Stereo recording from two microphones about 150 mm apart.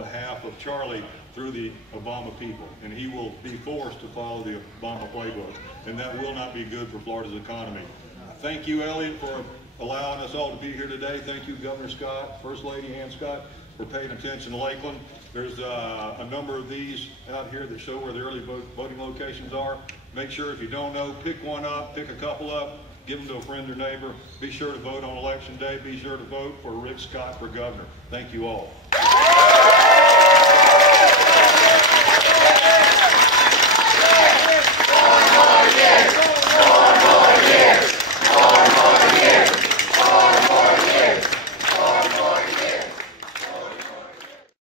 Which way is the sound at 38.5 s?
Centre (ahead or behind).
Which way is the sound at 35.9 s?
Centre (ahead or behind).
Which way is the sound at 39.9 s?
Centre (ahead or behind).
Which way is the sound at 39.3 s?
Centre (ahead or behind).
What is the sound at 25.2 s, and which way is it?
Speech, 45° left (ahead or behind).